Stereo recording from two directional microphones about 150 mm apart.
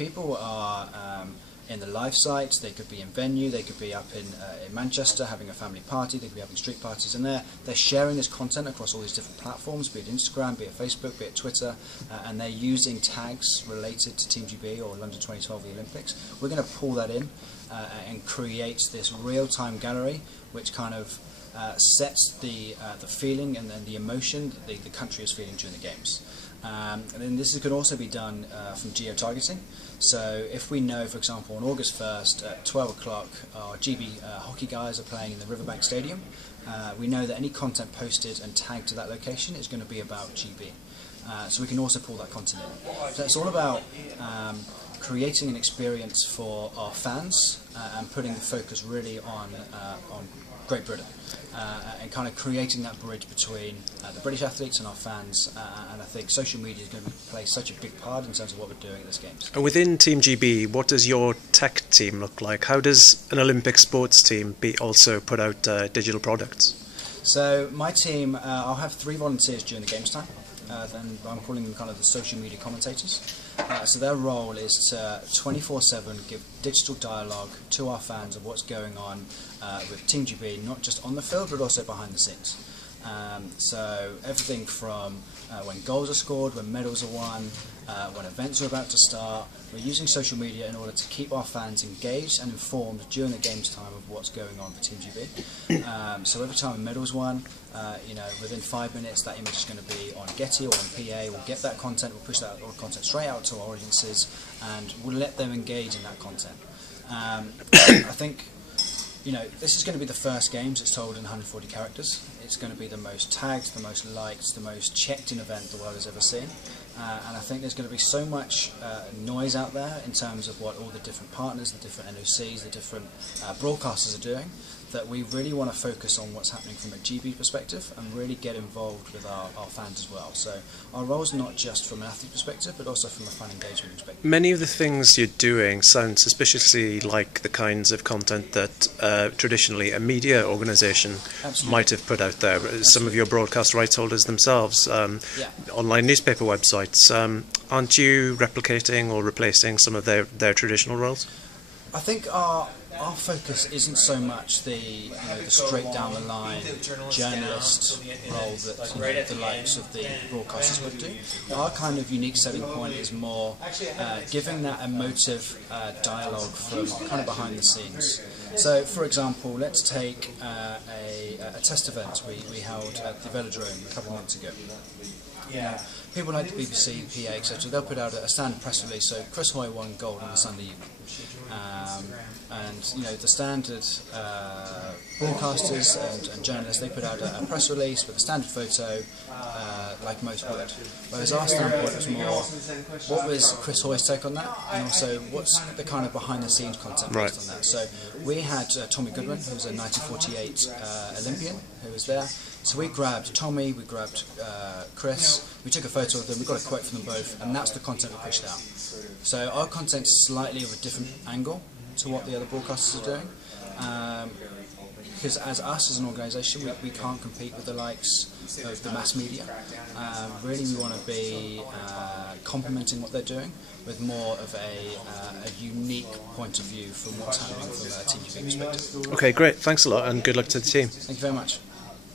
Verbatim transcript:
People are um, in the live sites, they could be in venue, they could be up in, uh, in Manchester having a family party, they could be having street parties, and they're, they're sharing this content across all these different platforms, be it Instagram, be it Facebook, be it Twitter, uh, and they're using tags related to Team G B or London twenty twelve, the Olympics. We're going to pull that in uh, and create this real-time gallery which kind of uh, sets the, uh, the feeling and then the emotion that the, the country is feeling during the games. Um, and then this can also be done uh, from geo-targeting. So if we know, for example, on August first at twelve o'clock our G B uh, hockey guys are playing in the Riverbank Stadium, uh, we know that any content posted and tagged to that location is going to be about G B. Uh, so we can also pull that content in. So it's all about um, creating an experience for our fans uh, and putting the focus really on, uh, on Great Britain. Uh, and kind of creating that bridge between uh, the British athletes and our fans, uh, and I think social media is going to play such a big part in terms of what we're doing at this Games. And within Team G B, what does your tech team look like? How does an Olympic sports team be also put out uh, digital products? So my team, uh, I'll have three volunteers during the Games time, uh, and I'm calling them kind of the social media commentators. Uh, so their role is to twenty-four seven give digital dialogue to our fans of what's going on uh, with Team G B, not just on the field but also behind the scenes. Um, so everything from uh, when goals are scored, when medals are won, uh, when events are about to start, we're using social media in order to keep our fans engaged and informed during the Games time of what's going on for Team G B. Um, so every time a medal's won, uh, you know, within five minutes that image is going to be on Getty or on P A. We'll get that content, we'll push that content straight out to our audiences, and we'll let them engage in that content. Um, I think, you know, this is going to be the first Games it's told in one hundred forty characters. It's going to be the most tagged, the most liked, the most checked in event the world has ever seen. Uh, and I think there's going to be so much uh, noise out there in terms of what all the different partners, the different N O Cs, the different uh, broadcasters are doing, that we really want to focus on what's happening from a G B perspective and really get involved with our, our fans as well. So our role is not just from an athlete perspective, but also from a fan engagement perspective. Many of the things you're doing sound suspiciously like the kinds of content that uh, traditionally a media organisation might have put out there. Absolutely. Some of your broadcast rights holders themselves, um, yeah. online newspaper websites, um, aren't you replicating or replacing some of their, their traditional roles? I think our our focus isn't so much the, you know, the straight down the line journalist role that, you know, the likes of the broadcasters would do. Our kind of unique selling point is more uh, giving that emotive uh, dialogue from kind of behind the scenes. So, for example, let's take uh, a, a test event we, we held at the Velodrome a couple of months ago. Yeah. People like the B B C, P A, et cetera, they'll put out a standard press release. So Chris Hoy won gold on a Sunday evening, um, and you know the standard uh, broadcasters and, and journalists, they put out a, a press release with a standard photo, uh, like most would. Whereas our standpoint was more, what was Chris Hoy's take on that, and also what's the kind of behind-the-scenes content based on that. So we had uh, Tommy Goodwin, who was a nineteen forty-eight uh, Olympian, who was there. So we grabbed Tommy, we grabbed uh, Chris, we took a photo of them, we got a quote from them both, and that's the content we pushed out. So our content's slightly of a different angle to what the other broadcasters are doing, um, because as us as an organisation, we, we can't compete with the likes of the mass media. Um, really we want to be uh, complementing what they're doing with more of a, uh, a unique point of view from what's happening from a Team G B perspective. Okay, great, thanks a lot and good luck to the team. Thank you very much.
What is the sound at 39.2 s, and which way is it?
Speech, 35° right (ahead or behind).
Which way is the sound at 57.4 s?
35° right (ahead or behind).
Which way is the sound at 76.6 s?
35° right (ahead or behind).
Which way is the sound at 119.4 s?
35° right (ahead or behind).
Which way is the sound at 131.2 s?
35° right (ahead or behind).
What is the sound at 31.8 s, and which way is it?
Speech, 30° right (ahead or behind).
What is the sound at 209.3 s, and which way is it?
Speech, 5° right (ahead or behind).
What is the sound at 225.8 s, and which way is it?
Speech, centre (ahead or behind).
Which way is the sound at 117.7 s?
35° right (ahead or behind).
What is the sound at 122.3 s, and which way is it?
Speech, 35° right (ahead or behind).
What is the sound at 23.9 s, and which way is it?
Speech, 30° right (ahead or behind).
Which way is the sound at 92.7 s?
15° right (ahead or behind).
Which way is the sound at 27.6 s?
10° right (ahead or behind).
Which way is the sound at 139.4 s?
5° right (ahead or behind).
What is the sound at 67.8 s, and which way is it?
Speech, 35° right (ahead or behind).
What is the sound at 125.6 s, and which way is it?
Speech, 5° right (ahead or behind).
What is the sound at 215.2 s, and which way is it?
A man's voice, 35° right (ahead or behind).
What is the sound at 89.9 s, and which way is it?
Speech, 30° right (ahead or behind).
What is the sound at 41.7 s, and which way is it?
Speech, 5° right (ahead or behind).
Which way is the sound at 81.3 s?
10° right (ahead or behind).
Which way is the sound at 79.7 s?
35° right (ahead or behind).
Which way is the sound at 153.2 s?
35° right (ahead or behind).